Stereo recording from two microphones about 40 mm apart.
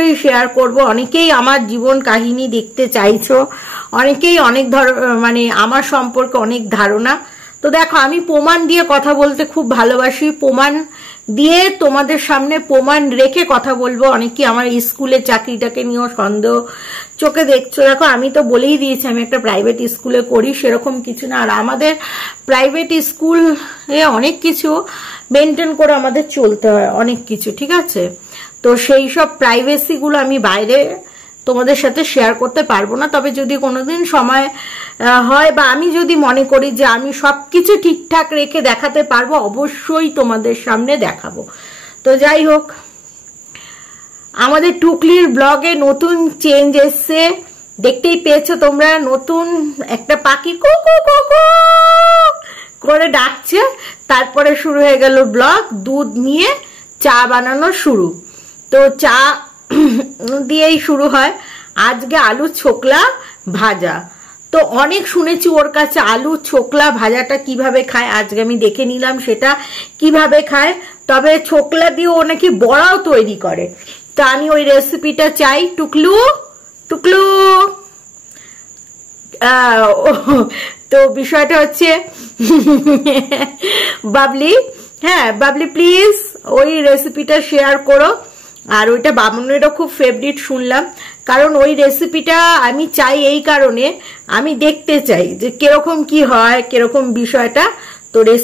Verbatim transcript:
Share করব। অনেকেই আমার জীবন কাহিনী দেখতে চাইছো, অনেকেই অনেক ধর মানে আমার সম্পর্কে অনেক ধারণা। তো দেখো, আমি প্রমাণ দিয়ে কথা বলতে খুব ভালোবাসি, প্রমাণ দিয়ে তোমাদের সামনে প্রমাণ রেখে কথা বলবো। অনেকেই আমার স্কুলের চাকরিটাকে নিয়েও সন্দেহ চোখে দেখছো। দেখো, আমি তো বলেই দিয়েছি আমি একটা প্রাইভেট স্কুলে করি, সেরকম কিছু না। আর আমাদের প্রাইভেট স্কুল এ অনেক কিছু মেনটেন করে আমাদের চলতে হয়, অনেক কিছু, ঠিক আছে। তো সেই সব প্রাইভেসি গুলো আমি বাইরে তোমাদের সাথে শেয়ার করতে পারবো না। তবে যদি কোনোদিন সময় হয় বা আমি যদি মনে করি যে আমি সবকিছু ঠিকঠাক রেখে দেখাতে পারবো, অবশ্যই তোমাদের সামনে দেখাবো। তো যাই হোক, আমাদের টুকলির ব্লগে নতুন চেঞ্জ এসছে, দেখতেই পেয়েছো তোমরা। নতুন একটা পাখি কু কু কু কু করে ডাকছে, তারপরে শুরু হয়ে গেল ব্লগ। দুধ নিয়ে চা বানানো শুরু, তো চা দিয়েই শুরু হয়। আজকে আলু ছোকলা ভাজা। তো অনেক শুনেছি ওর কাছে আলু ছোকলা ভাজাটা কিভাবে খায়, আজকে আমি দেখে নিলাম সেটা কিভাবে খায়। তবে ছোকলা দিয়ে ও নাকি বড়াও তৈরি করে, তো আমি ওই রেসিপিটা চাই। টুকলু টুকলু তো বিষয়টা হচ্ছে বাবলি, হ্যাঁ বাবলি প্লিজ ওই রেসিপিটা শেয়ার করো। আর ওইটা বামনেরও খুব ফেভারিট শুনলাম, কারণ ওই রেসিপিটা আমি চাই এই কারণে, আমি দেখতে চাই যে কিরকম কি হয়, কিরকম বিষয়টা। তো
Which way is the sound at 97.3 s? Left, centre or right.
Left.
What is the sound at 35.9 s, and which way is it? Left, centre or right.
Speech, centre.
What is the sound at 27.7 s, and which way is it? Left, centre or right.
Speech, left.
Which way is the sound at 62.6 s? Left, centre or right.
Centre.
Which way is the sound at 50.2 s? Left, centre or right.
Centre.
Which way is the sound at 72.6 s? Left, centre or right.
Centre.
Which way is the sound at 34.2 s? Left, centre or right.
Left.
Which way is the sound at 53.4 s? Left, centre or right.
Centre.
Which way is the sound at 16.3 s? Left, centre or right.
Left.